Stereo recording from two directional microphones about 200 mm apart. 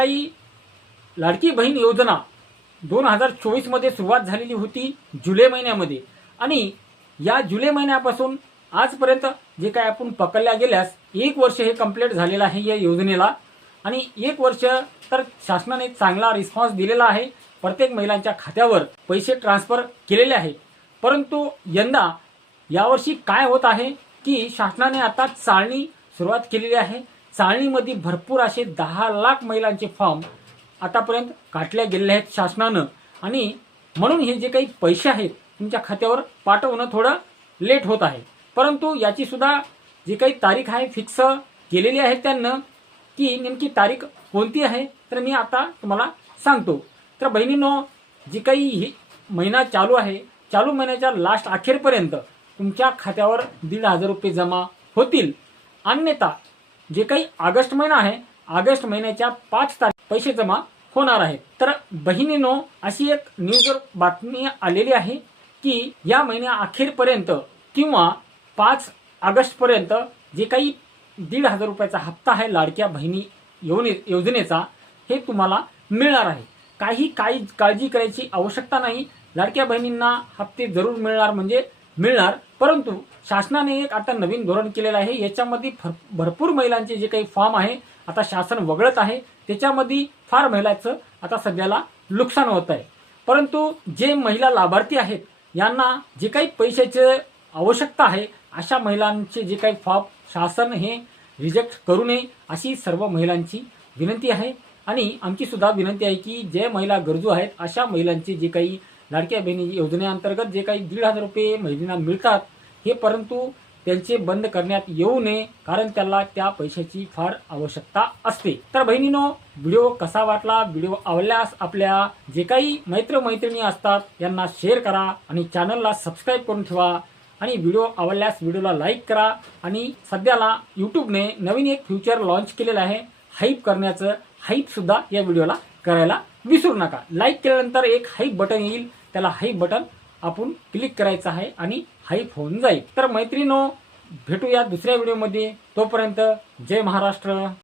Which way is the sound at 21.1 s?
10° right (ahead or behind).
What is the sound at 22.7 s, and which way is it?
Speech, 10° right (ahead or behind).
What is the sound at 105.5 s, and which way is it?
Speech, 10° right (ahead or behind).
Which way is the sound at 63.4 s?
5° right (ahead or behind).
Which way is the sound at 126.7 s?
10° right (ahead or behind).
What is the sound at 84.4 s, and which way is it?
Speech, 10° right (ahead or behind).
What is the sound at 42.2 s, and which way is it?
Speech, 10° right (ahead or behind).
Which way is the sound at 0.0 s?
10° right (ahead or behind).